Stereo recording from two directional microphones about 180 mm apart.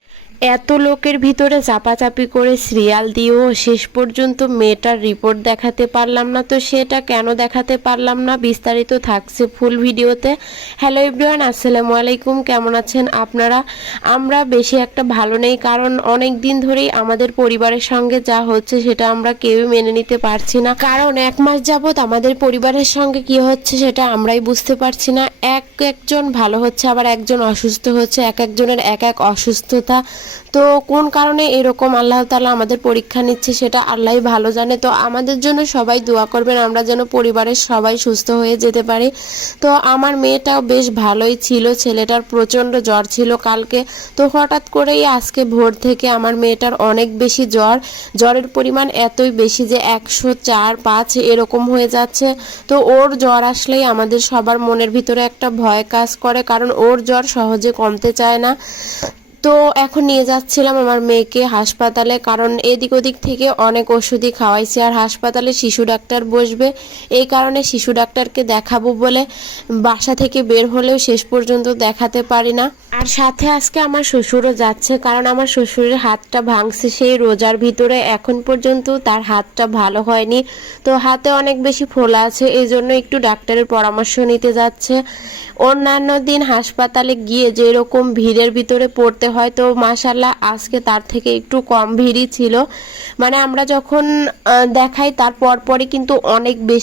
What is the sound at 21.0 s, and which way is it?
Speech, 40° right (ahead or behind).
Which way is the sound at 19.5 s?
30° right (ahead or behind).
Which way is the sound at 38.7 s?
25° right (ahead or behind).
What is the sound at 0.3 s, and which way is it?
Speech, 40° right (ahead or behind).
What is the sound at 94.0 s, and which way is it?
Speech, 15° right (ahead or behind).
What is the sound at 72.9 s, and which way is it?
Speech, 35° right (ahead or behind).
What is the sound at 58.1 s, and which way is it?
Speech, 20° right (ahead or behind).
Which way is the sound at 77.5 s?
30° right (ahead or behind).